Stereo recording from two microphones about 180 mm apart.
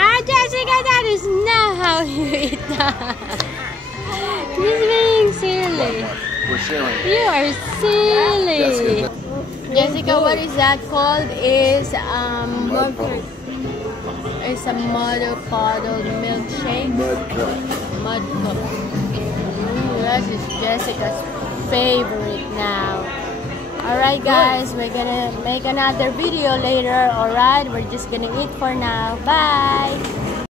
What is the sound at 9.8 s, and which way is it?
Speech, 25° left (ahead or behind).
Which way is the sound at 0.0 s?
Centre (ahead or behind).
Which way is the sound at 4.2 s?
10° right (ahead or behind).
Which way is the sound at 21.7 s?
10° left (ahead or behind).